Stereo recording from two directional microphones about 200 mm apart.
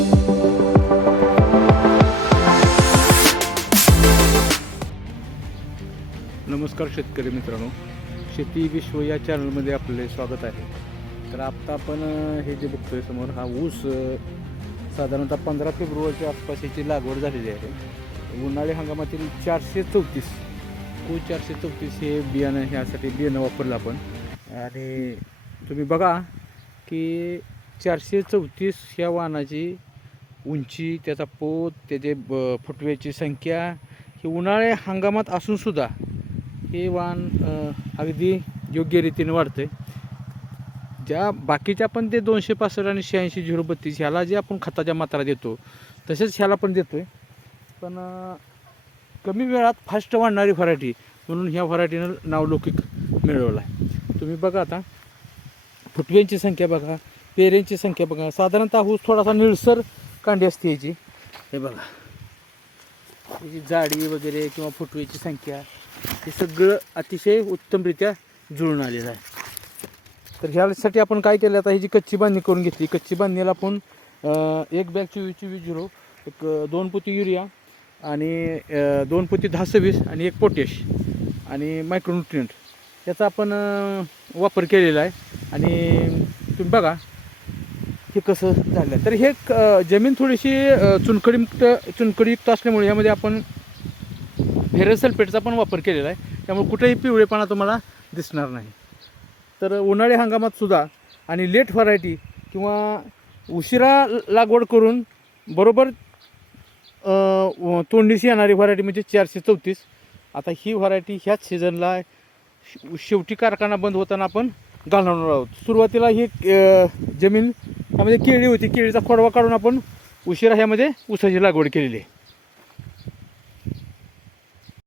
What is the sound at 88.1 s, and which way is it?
Speech, 5° left (ahead or behind).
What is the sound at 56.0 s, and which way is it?
Speech, 35° left (ahead or behind).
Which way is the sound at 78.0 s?
15° left (ahead or behind).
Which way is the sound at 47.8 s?
Centre (ahead or behind).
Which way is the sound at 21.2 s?
Centre (ahead or behind).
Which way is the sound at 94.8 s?
Centre (ahead or behind).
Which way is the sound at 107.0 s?
5° left (ahead or behind).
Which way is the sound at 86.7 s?
5° left (ahead or behind).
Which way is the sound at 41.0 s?
5° left (ahead or behind).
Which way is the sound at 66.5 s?
15° left (ahead or behind).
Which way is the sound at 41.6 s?
10° left (ahead or behind).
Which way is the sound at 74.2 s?
25° left (ahead or behind).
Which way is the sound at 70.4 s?
10° left (ahead or behind).